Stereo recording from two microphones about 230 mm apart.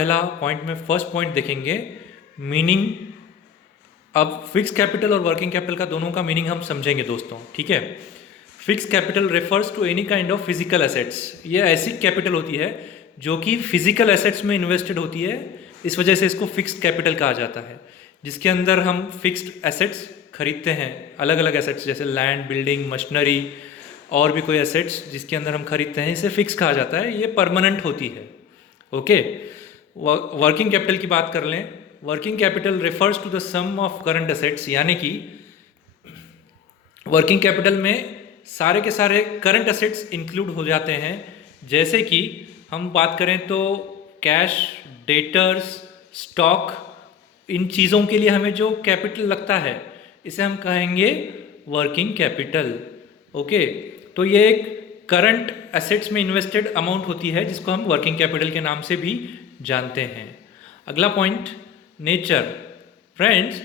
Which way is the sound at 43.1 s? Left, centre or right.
Centre.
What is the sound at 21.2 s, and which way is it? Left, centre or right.
A man's voice, centre.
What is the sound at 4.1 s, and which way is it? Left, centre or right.
A man's voice, centre.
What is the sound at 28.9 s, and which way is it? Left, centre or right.
A man's voice, centre.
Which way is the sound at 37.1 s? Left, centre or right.
Centre.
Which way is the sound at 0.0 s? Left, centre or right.
Centre.